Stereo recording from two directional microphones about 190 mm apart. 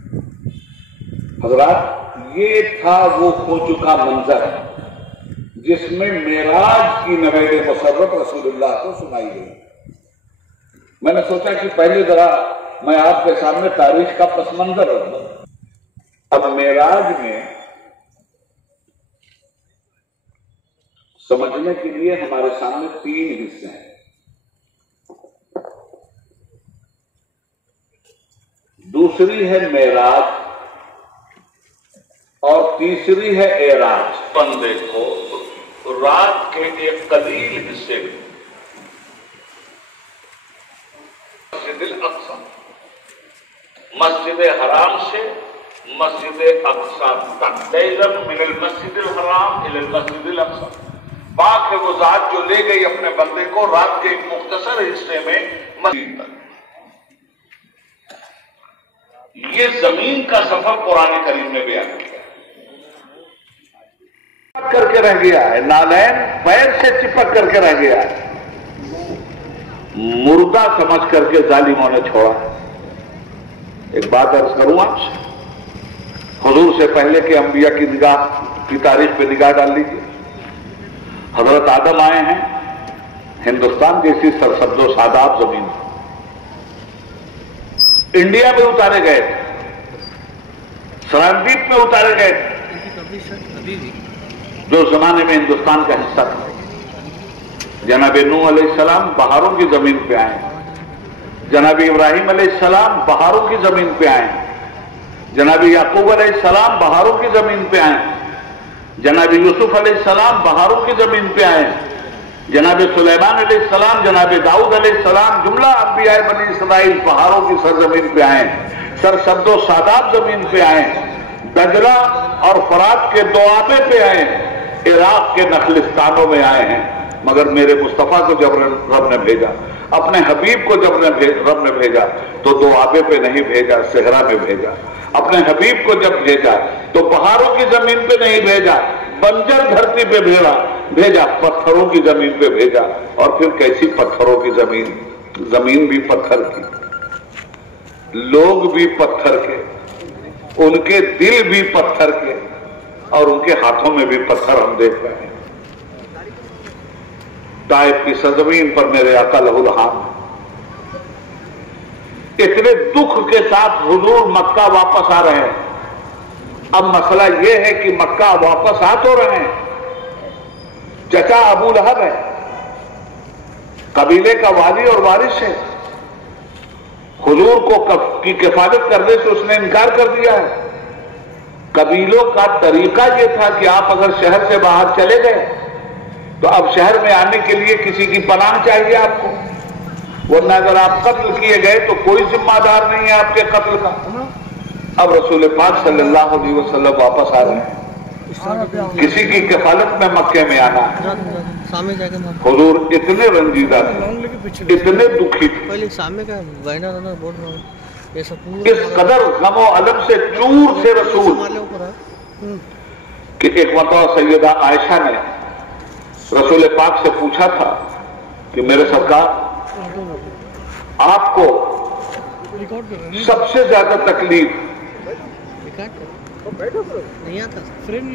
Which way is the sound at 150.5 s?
55° right (ahead or behind).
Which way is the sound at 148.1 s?
60° right (ahead or behind).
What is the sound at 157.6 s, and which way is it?
A man's voice, 55° right (ahead or behind).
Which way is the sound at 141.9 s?
55° right (ahead or behind).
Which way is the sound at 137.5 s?
60° right (ahead or behind).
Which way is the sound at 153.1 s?
55° right (ahead or behind).